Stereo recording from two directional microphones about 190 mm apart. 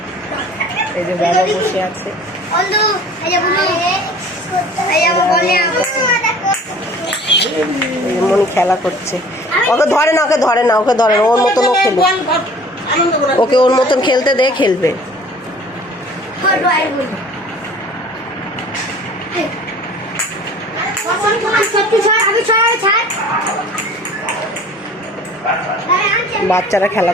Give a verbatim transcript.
এই যে বাবা বসে আছে মনি খেলা করছে ওকে ধরে না ওকে ধরে না ওকে ধরে না ওর মতন ও খেলবে ওকে ওর মতন খেলতে দে খেলবে বাচ্চারা খেলা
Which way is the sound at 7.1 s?
65° left (ahead or behind).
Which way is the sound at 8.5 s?
10° left (ahead or behind).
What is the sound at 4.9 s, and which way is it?
Speech, 55° left (ahead or behind).